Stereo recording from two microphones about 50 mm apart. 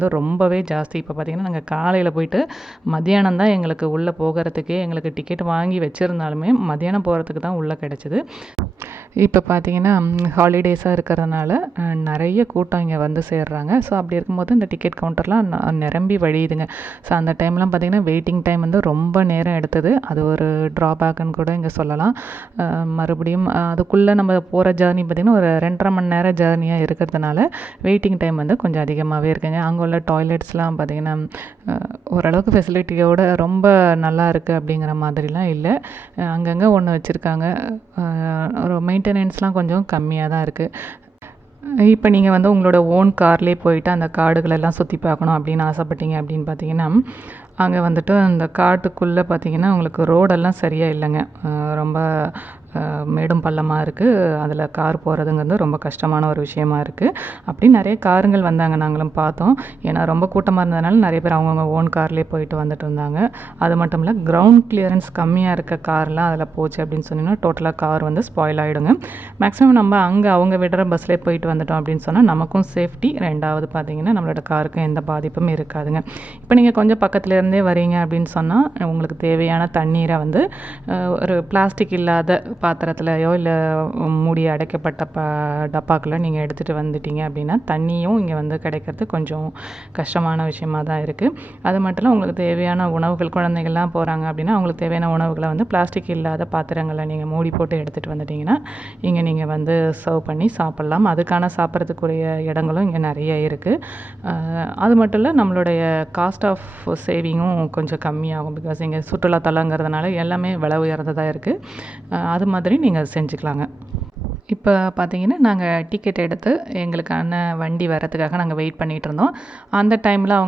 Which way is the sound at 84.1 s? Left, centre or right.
Right.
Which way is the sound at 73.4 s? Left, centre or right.
Right.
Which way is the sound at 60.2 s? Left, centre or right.
Right.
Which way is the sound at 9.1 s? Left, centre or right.
Right.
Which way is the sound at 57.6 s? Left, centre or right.
Right.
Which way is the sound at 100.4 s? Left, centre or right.
Right.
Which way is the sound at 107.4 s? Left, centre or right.
Right.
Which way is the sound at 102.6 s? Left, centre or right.
Right.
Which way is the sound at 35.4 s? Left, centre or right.
Right.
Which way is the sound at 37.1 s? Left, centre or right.
Right.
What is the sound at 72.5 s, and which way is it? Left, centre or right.
A woman's voice, right.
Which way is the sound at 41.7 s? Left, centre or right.
Right.